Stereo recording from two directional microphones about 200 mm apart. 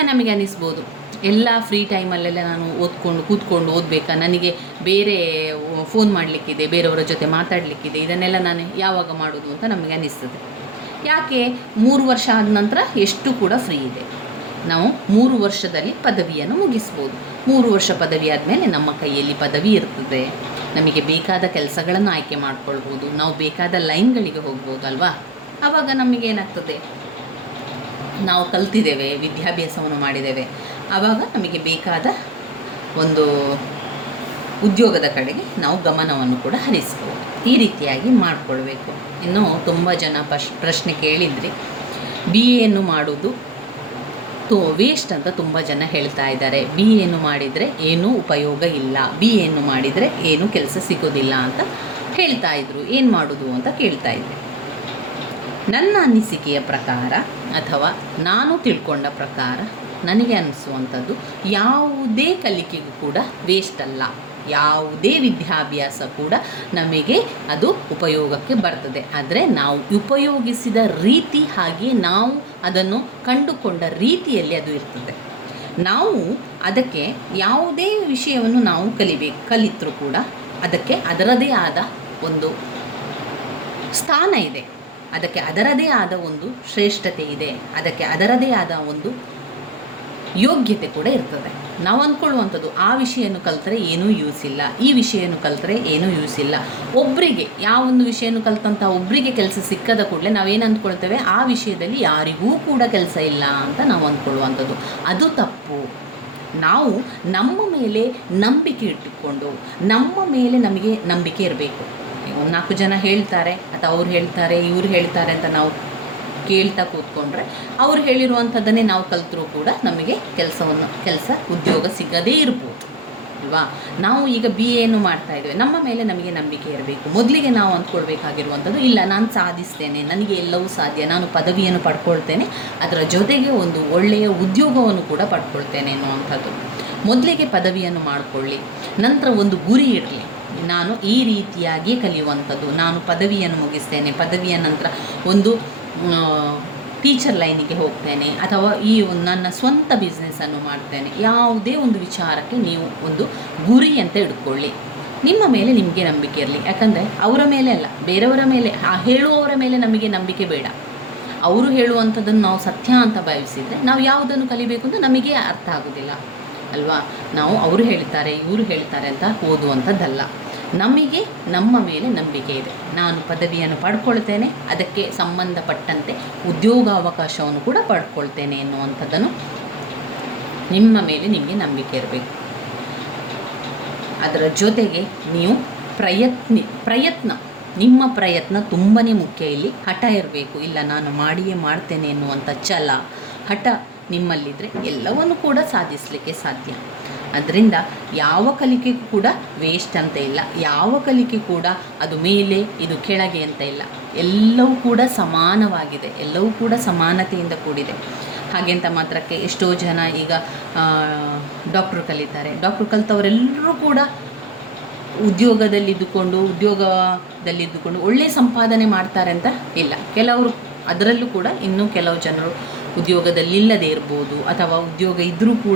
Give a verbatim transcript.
ನಮಗೆ ಅನ್ನಿಸ್ಬೋದು, ಎಲ್ಲ ಫ್ರೀ ಟೈಮಲ್ಲೆಲ್ಲ ನಾನು ಓದ್ಕೊಂಡು ಕೂತ್ಕೊಂಡು ಓದಬೇಕಾ, ನನಗೆ ಬೇರೆ ಫೋನ್ ಮಾಡಲಿಕ್ಕಿದೆ, ಬೇರೆಯವರ ಜೊತೆ ಮಾತಾಡಲಿಕ್ಕಿದೆ, ಇದನ್ನೆಲ್ಲ ನಾನು ಯಾವಾಗ ಮಾಡೋದು ಅಂತ ನಮಗೆ ಅನ್ನಿಸ್ತದೆ. ಯಾಕೆ ಮೂರು ವರ್ಷ ಆದ ನಂತರ ಎಷ್ಟು ಕೂಡ ಫ್ರೀ ಇದೆ. ನಾವು ಮೂರು ವರ್ಷದಲ್ಲಿ ಪದವಿಯನ್ನು ಮುಗಿಸ್ಬೋದು. ಮೂರು ವರ್ಷ ಪದವಿ ಆದಮೇಲೆ ನಮ್ಮ ಕೈಯಲ್ಲಿ ಪದವಿ ಇರ್ತದೆ, ನಮಗೆ ಬೇಕಾದ ಕೆಲಸಗಳನ್ನು ಆಯ್ಕೆ ಮಾಡ್ಕೊಳ್ಬೋದು, ನಾವು ಬೇಕಾದ ಲೈನ್ಗಳಿಗೆ ಹೋಗ್ಬೋದು ಅಲ್ವಾ. ಆವಾಗ ನಮಗೇನಾಗ್ತದೆ, ನಾವು ಕಲ್ತಿದ್ದೇವೆ, ವಿದ್ಯಾಭ್ಯಾಸವನ್ನು ಮಾಡಿದ್ದೇವೆ, ಆವಾಗ ನಮಗೆ ಬೇಕಾದ ಒಂದು ಉದ್ಯೋಗದ ಕಡೆಗೆ ನಾವು ಗಮನವನ್ನು ಕೂಡ ಹರಿಸ್ಬೋದು. ಈ ರೀತಿಯಾಗಿ ಮಾಡಿಕೊಳ್ಬೇಕು. ಇನ್ನು ತುಂಬ ಜನ ಪಶ್ ಪ್ರಶ್ನೆ ಕೇಳಿದ್ರಿ, ಬಿ ಎನ್ನು ಮಾಡೋದು ತೋ ವೇಸ್ಟ್ ಅಂತ ತುಂಬ ಜನ ಹೇಳ್ತಾ ಇದ್ದಾರೆ. ಬಿ ಎನ್ನು ಮಾಡಿದರೆ ಏನೂ ಉಪಯೋಗ ಇಲ್ಲ, ಬಿ ಎನ್ನು ಮಾಡಿದರೆ ಏನೂ ಕೆಲಸ ಸಿಗೋದಿಲ್ಲ ಅಂತ ಹೇಳ್ತಾ ಇದ್ರು. ಏನು ಮಾಡೋದು ಅಂತ ಕೇಳ್ತಾ ಇದ್ದೆ. ನನ್ನ ಅನಿಸಿಕೆಯ ಪ್ರಕಾರ ಅಥವಾ ನಾನು ತಿಳ್ಕೊಂಡ ಪ್ರಕಾರ ನನಗೆ ಅನಿಸುವಂಥದ್ದು, ಯಾವುದೇ ಕಲಿಕೆಗೂ ಕೂಡ ವೇಸ್ಟ್ ಅಲ್ಲ, ಯಾವುದೇ ವಿದ್ಯಾಭ್ಯಾಸ ಕೂಡ ನಮಗೆ ಅದು ಉಪಯೋಗಕ್ಕೆ ಬರ್ತದೆ. ಆದರೆ ನಾವು ಉಪಯೋಗಿಸಿದ ರೀತಿ, ಹಾಗೆ ನಾವು ಅದನ್ನು ಕಂಡುಕೊಂಡ ರೀತಿಯಲ್ಲಿ ಅದು ಇರ್ತದೆ. ನಾವು ಅದಕ್ಕೆ ಯಾವುದೇ ವಿಷಯವನ್ನು ನಾವು ಕಲಿಬೇಕು ಕಲಿತರೂ ಕೂಡ ಅದಕ್ಕೆ ಅದರದೇ ಆದ ಒಂದು ಸ್ಥಾನ ಇದೆ, ಅದಕ್ಕೆ ಅದರದೇ ಆದ ಒಂದು ಶ್ರೇಷ್ಠತೆ ಇದೆ, ಅದಕ್ಕೆ ಅದರದೇ ಆದ ಒಂದು ಯೋಗ್ಯತೆ ಕೂಡ ಇರ್ತದೆ. ನಾವು ಅಂದ್ಕೊಳ್ಳುವಂಥದ್ದು ಆ ವಿಷಯವನ್ನು ಕಲಿತ್ರೆ ಏನೂ ಯೂಸ್ ಇಲ್ಲ, ಈ ವಿಷಯವನ್ನು ಕಲಿತ್ರೆ ಏನೂ ಯೂಸ್ ಇಲ್ಲ. ಒಬ್ಬರಿಗೆ ಯಾವೊಂದು ವಿಷಯವನ್ನು ಕಲಿತಂಥ ಒಬ್ಬರಿಗೆ ಕೆಲಸ ಸಿಕ್ಕದ ಕೂಡಲೇ ನಾವೇನು ಅಂದ್ಕೊಳ್ತೇವೆ, ಆ ವಿಷಯದಲ್ಲಿ ಯಾರಿಗೂ ಕೂಡ ಕೆಲಸ ಇಲ್ಲ ಅಂತ ನಾವು ಅಂದ್ಕೊಳ್ಳುವಂಥದ್ದು. ಅದು ತಪ್ಪು. ನಾವು ನಮ್ಮ ಮೇಲೆ ನಂಬಿಕೆ ಇಟ್ಟುಕೊಂಡು, ನಮ್ಮ ಮೇಲೆ ನಮಗೆ ನಂಬಿಕೆ ಇರಬೇಕು. ಒಂದು ನಾಲ್ಕು ಜನ ಹೇಳ್ತಾರೆ ಅಥವಾ ಅವ್ರು ಹೇಳ್ತಾರೆ ಇವ್ರು ಹೇಳ್ತಾರೆ ಅಂತ ನಾವು ಕೇಳ್ತಾ ಕೂತ್ಕೊಂಡ್ರೆ ಅವ್ರು ಹೇಳಿರುವಂಥದ್ದನ್ನೇ ನಾವು ಕಲಿತರೂ ಕೂಡ ನಮಗೆ ಕೆಲಸವನ್ನು ಕೆಲಸ ಉದ್ಯೋಗ ಸಿಗದೇ ಇರ್ಬೋದು ಅಲ್ವಾ. ನಾವು ಈಗ ಬಿ ಎನ್ನು ಮಾಡ್ತಾ ಇದ್ದೇವೆ, ನಮ್ಮ ಮೇಲೆ ನಮಗೆ ನಂಬಿಕೆ ಇರಬೇಕು. ಮೊದಲಿಗೆ ನಾವು ಅಂದ್ಕೊಳ್ಬೇಕಾಗಿರುವಂಥದ್ದು, ಇಲ್ಲ ನಾನು ಸಾಧಿಸ್ತೇನೆ, ನನಗೆ ಎಲ್ಲವೂ ಸಾಧ್ಯ, ನಾನು ಪದವಿಯನ್ನು ಪಡ್ಕೊಳ್ತೇನೆ, ಅದರ ಜೊತೆಗೆ ಒಂದು ಒಳ್ಳೆಯ ಉದ್ಯೋಗವನ್ನು ಕೂಡ ಪಡ್ಕೊಳ್ತೇನೆ ಅನ್ನುವಂಥದ್ದು. ಮೊದಲಿಗೆ ಪದವಿಯನ್ನು ಮಾಡಿಕೊಳ್ಳಿ, ನಂತರ ಒಂದು ಗುರಿ ಇರಲಿ, ನಾನು ಈ ರೀತಿಯಾಗಿ ಕಲಿಯುವಂಥದ್ದು, ನಾನು ಪದವಿಯನ್ನು ಮುಗಿಸ್ತೇನೆ, ಪದವಿಯ ನಂತರ ಒಂದು ಟೀಚರ್ ಲೈನಿಗೆ ಹೋಗ್ತೇನೆ, ಅಥವಾ ಈ ಒಂದು ನನ್ನ ಸ್ವಂತ ಬಿಸ್ನೆಸ್ಸನ್ನು ಮಾಡ್ತೇನೆ. ಯಾವುದೇ ಒಂದು ವಿಚಾರಕ್ಕೆ ನೀವು ಒಂದು ಗುರಿ ಅಂತ ಇಟ್ಕೊಳ್ಳಿ. ನಿಮ್ಮ ಮೇಲೆ ನಿಮಗೆ ನಂಬಿಕೆ ಇರಲಿ. ಯಾಕಂದರೆ ಅವರ ಮೇಲೆ ಅಲ್ಲ, ಬೇರೆಯವರ ಮೇಲೆ, ಆ ಹೇಳುವವರ ಮೇಲೆ ನಮಗೆ ನಂಬಿಕೆ ಬೇಡ. ಅವರು ಹೇಳುವಂಥದ್ದನ್ನು ನಾವು ಸತ್ಯ ಅಂತ ಭಾವಿಸಿದರೆ ನಾವು ಯಾವುದನ್ನು ಕಲಿಬೇಕು ಅಂತ ನಮಗೆ ಅರ್ಥ ಆಗೋದಿಲ್ಲ ಅಲ್ವಾ. ನಾವು ಅವರು ಹೇಳ್ತಾರೆ ಇವರು ಹೇಳ್ತಾರೆ ಅಂತ ಓದುವಂಥದ್ದಲ್ಲ. ನಮಗೆ ನಮ್ಮ ಮೇಲೆ ನಂಬಿಕೆ ಇದೆ, ನಾನು ಪದವಿಯನ್ನು ಪಡ್ಕೊಳ್ತೇನೆ, ಅದಕ್ಕೆ ಸಂಬಂಧಪಟ್ಟಂತೆ ಉದ್ಯೋಗಾವಕಾಶವನ್ನು ಕೂಡ ಪಡ್ಕೊಳ್ತೇನೆ ಎನ್ನುವಂಥದ್ದನ್ನು ನಿಮ್ಮ ಮೇಲೆ ನಿಮಗೆ ನಂಬಿಕೆ ಇರಬೇಕು. ಅದರ ಜೊತೆಗೆ ನೀವು ಪ್ರಯತ್ನಿ ಪ್ರಯತ್ನ ನಿಮ್ಮ ಪ್ರಯತ್ನ ತುಂಬಾ ಮುಖ್ಯ. ಇಲ್ಲಿ ಹಠ ಇರಬೇಕು, ಇಲ್ಲ ನಾನು ಮಾಡಿಯೇ ಮಾಡ್ತೇನೆ ಎನ್ನುವಂಥ ಛಲ, ಹಠ ನಿಮ್ಮಲ್ಲಿದ್ದರೆ ಎಲ್ಲವನ್ನು ಕೂಡ ಸಾಧಿಸಲಿಕ್ಕೆ ಸಾಧ್ಯ. ಅದರಿಂದ ಯಾವ ಕಲಿಕೆಗೂ ಕೂಡ ವೇಸ್ಟ್ ಅಂತ ಇಲ್ಲ, ಯಾವ ಕಲಿಕೆ ಕೂಡ ಅದು ಮೇಲೆ ಇದು ಕೆಳಗೆ ಅಂತ ಇಲ್ಲ, ಎಲ್ಲವೂ ಕೂಡ ಸಮಾನವಾಗಿದೆ, ಎಲ್ಲವೂ ಕೂಡ ಸಮಾನತೆಯಿಂದ ಕೂಡಿದೆ. ಹಾಗೆಂತ ಮಾತ್ರಕ್ಕೆ ಎಷ್ಟೋ ಜನ ಈಗ ಡಾಕ್ಟ್ರು ಕಲಿತಾರೆ, ಡಾಕ್ಟ್ರು ಕಲಿತವರೆಲ್ಲರೂ ಕೂಡ ಉದ್ಯೋಗದಲ್ಲಿದ್ದುಕೊಂಡು ಉದ್ಯೋಗದಲ್ಲಿದ್ದುಕೊಂಡು ಒಳ್ಳೆಯ ಸಂಪಾದನೆ ಮಾಡ್ತಾರೆ ಅಂತ ಇಲ್ಲ. ಕೆಲವರು ಅದರಲ್ಲೂ ಕೂಡ ಇನ್ನೂ ಕೆಲವು ಜನರು ಉದ್ಯೋಗದಲ್ಲಿಲ್ಲದೆ ಇರ್ಬೋದು, ಅಥವಾ ಉದ್ಯೋಗ ಇದ್ದರೂ ಕೂಡ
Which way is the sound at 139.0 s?
55° right (ahead or behind).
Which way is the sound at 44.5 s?
50° right (ahead or behind).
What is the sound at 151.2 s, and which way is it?
A woman's voice, 50° right (ahead or behind).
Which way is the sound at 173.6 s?
55° right (ahead or behind).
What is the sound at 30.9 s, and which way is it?
A woman's voice, 50° right (ahead or behind).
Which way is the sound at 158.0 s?
55° right (ahead or behind).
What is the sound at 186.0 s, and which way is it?
A woman's voice, 55° right (ahead or behind).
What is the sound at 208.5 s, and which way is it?
A woman's voice, 50° right (ahead or behind).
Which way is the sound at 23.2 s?
55° right (ahead or behind).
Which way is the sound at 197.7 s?
55° right (ahead or behind).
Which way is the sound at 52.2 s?
55° right (ahead or behind).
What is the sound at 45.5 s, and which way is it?
Speech, 55° right (ahead or behind).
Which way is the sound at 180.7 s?
55° right (ahead or behind).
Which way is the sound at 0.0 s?
55° right (ahead or behind).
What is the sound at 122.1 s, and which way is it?
A woman's voice, 55° right (ahead or behind).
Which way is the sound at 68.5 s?
55° right (ahead or behind).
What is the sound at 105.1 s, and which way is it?
A woman's voice, 55° right (ahead or behind).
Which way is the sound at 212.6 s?
55° right (ahead or behind).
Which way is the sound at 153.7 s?
60° right (ahead or behind).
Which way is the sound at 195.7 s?
55° right (ahead or behind).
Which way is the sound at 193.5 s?
50° right (ahead or behind).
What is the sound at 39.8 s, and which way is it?
Speech, 55° right (ahead or behind).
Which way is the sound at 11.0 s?
55° right (ahead or behind).